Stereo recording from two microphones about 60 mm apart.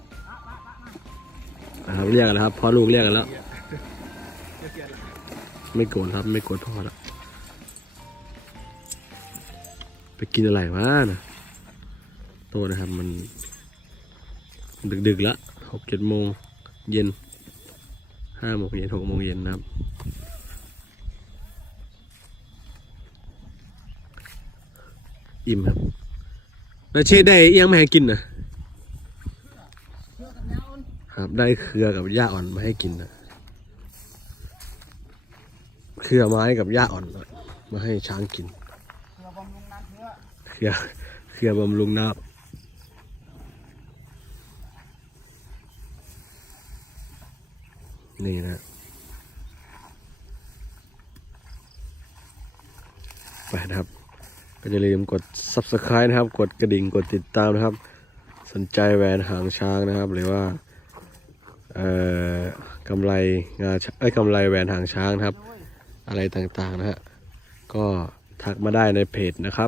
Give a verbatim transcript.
นะครับเรียกกันแล้วครับพ่อลูกเรียกกันแล้วไม่โกรธครับไม่โกรธพ่อแล้วไปกินอะไรวะนะโตนะครับมันดึกๆแล้วหกเจ็ดโมงเย็นห้าโมงเย็นหกโมงเย็นนะครับอิ่มครับแล้วเชดได้เอียงมาให้กินนะครับได้เครือกับหญ้าอ่อนมาให้กินนะเครือไม้กับหญ้าอ่อนมาให้ช้างกินเครือเครือบำรุงน้ำนี่นะไปนะครับก็อย่าลืมกด ซับสไครบ์ นะครับกดกระดิ่งกดติดตามนะครับสนใจแหวนหางช้างนะครับหรือว่าเอ่อกำไรงาเอ้ยกำไรแหวนหางช้างครับอะไรต่างๆนะฮะก็ทักมาได้ในเพจนะครับ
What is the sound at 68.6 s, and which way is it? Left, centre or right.
Speech, left.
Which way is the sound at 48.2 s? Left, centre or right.
Left.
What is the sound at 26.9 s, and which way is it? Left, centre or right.
Speech, left.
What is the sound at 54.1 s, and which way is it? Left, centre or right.
Speech, left.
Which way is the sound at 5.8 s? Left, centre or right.
Left.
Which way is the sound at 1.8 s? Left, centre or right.
Left.